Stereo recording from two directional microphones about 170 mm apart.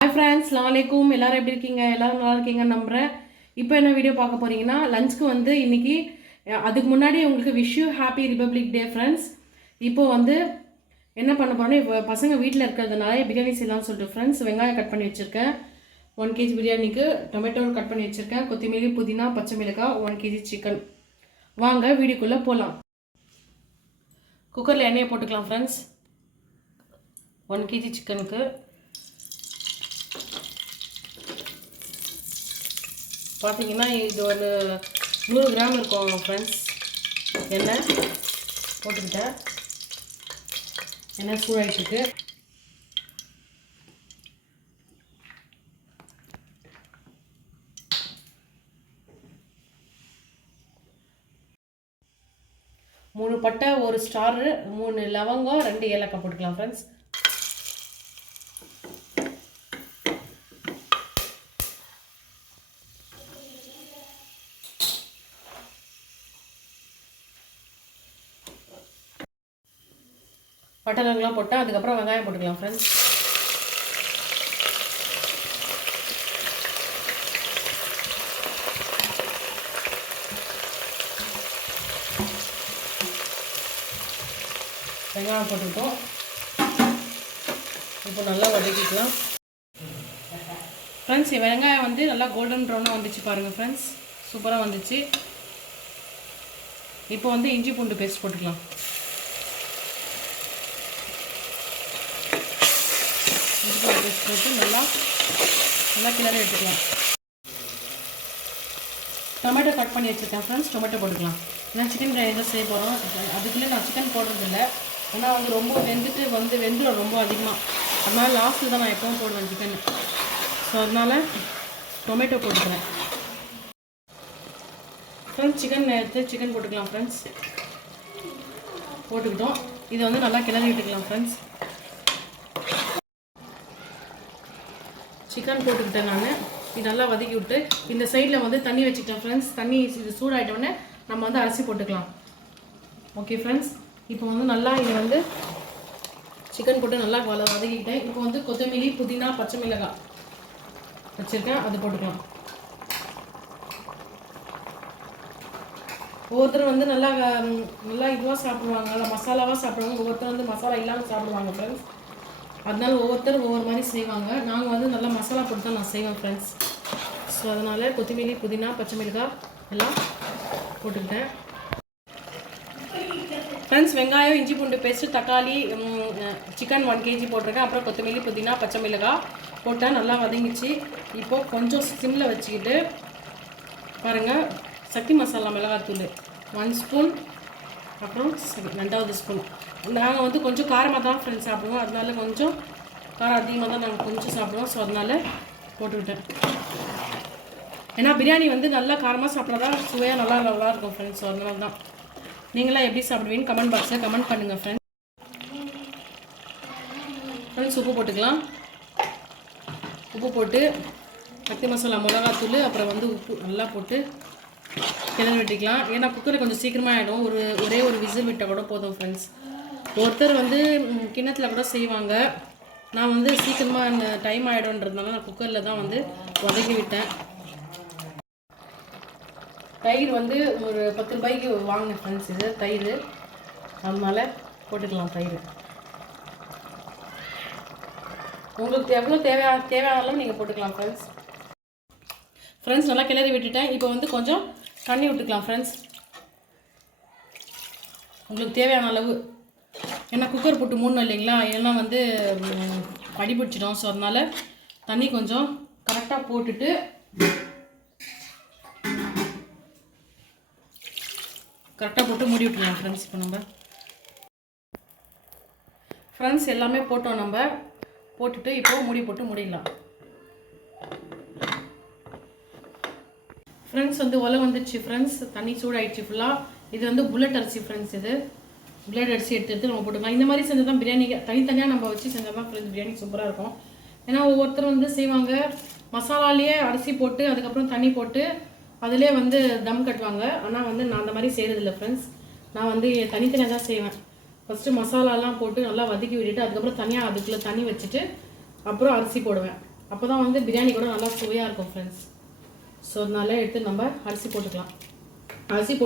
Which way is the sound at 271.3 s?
25° left (ahead or behind).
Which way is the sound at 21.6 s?
40° right (ahead or behind).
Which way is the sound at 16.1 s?
35° right (ahead or behind).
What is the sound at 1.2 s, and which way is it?
A woman's voice, 45° right (ahead or behind).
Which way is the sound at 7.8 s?
50° right (ahead or behind).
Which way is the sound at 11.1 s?
45° right (ahead or behind).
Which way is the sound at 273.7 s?
5° left (ahead or behind).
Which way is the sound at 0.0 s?
45° right (ahead or behind).